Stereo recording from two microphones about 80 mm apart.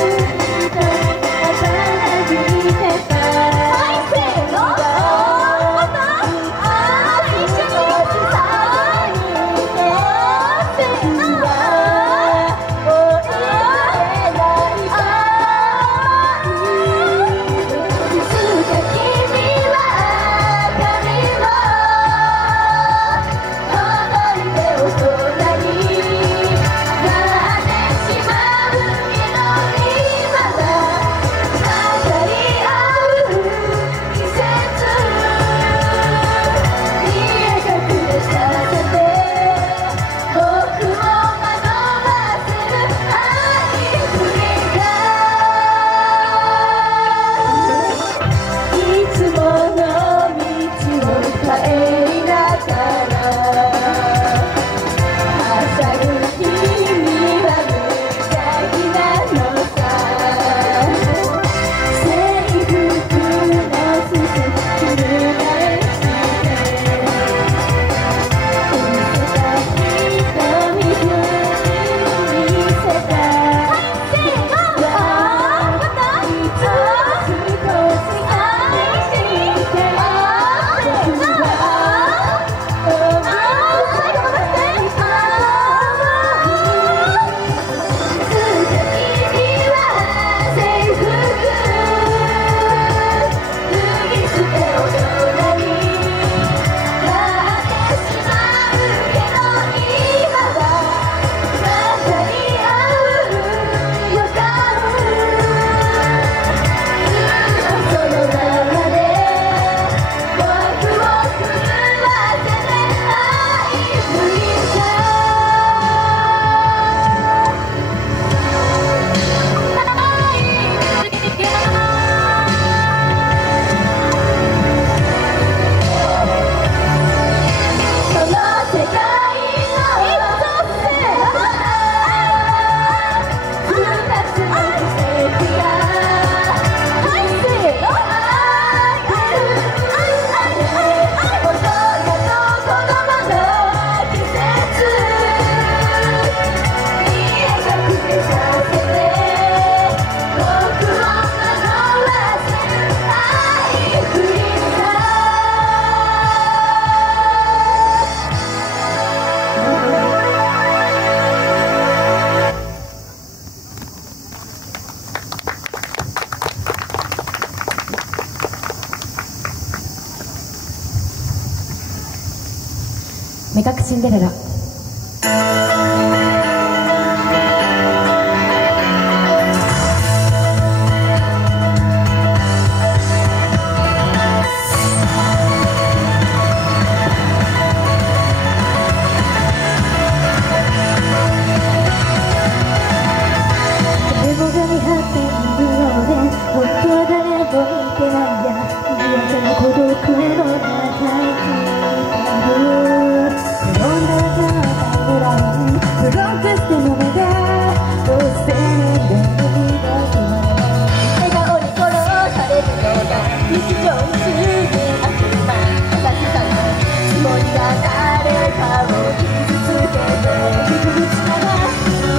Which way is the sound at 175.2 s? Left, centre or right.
Right.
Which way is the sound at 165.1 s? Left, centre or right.
Left.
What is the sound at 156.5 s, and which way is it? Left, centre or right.
Music, right.